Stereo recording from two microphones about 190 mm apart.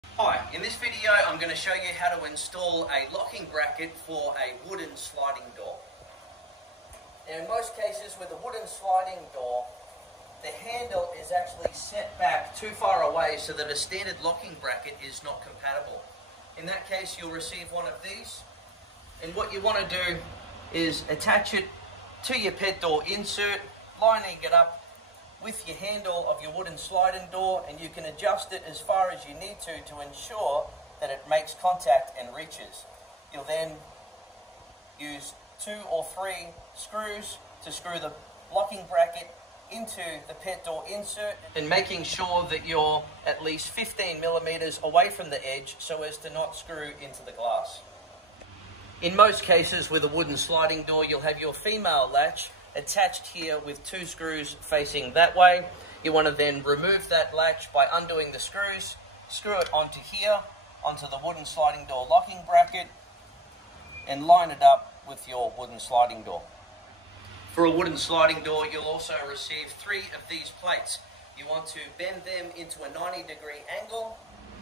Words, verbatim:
Hi, in this video I'm going to show you how to install a locking bracket for a wooden sliding door. Now in most cases with a wooden sliding door, the handle is actually set back too far away so that a standard locking bracket is not compatible. In that case you'll receive one of these, and what you want to do is attach it to your pet door insert, lining it up with your handle of your wooden sliding door, and you can adjust it as far as you need to to ensure that it makes contact and reaches. You'll then use two or three screws to screw the locking bracket into the pet door insert, and making sure that you're at least fifteen millimeters away from the edge so as to not screw into the glass. In most cases with a wooden sliding door, you'll have your female latch attached here with two screws facing that way. You want to then remove that latch by undoing the screws, screw it onto here, onto the wooden sliding door locking bracket, and line it up with your wooden sliding door. For a wooden sliding door, you'll also receive three of these plates. You want to bend them into a ninety degree angle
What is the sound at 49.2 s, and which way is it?
A man's voice, 15° right (ahead or behind).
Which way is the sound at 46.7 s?
Centre (ahead or behind).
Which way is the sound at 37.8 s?
Centre (ahead or behind).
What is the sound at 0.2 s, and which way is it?
Speech, centre (ahead or behind).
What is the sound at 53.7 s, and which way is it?
Speech, 5° right (ahead or behind).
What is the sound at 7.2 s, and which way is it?
Speech, centre (ahead or behind).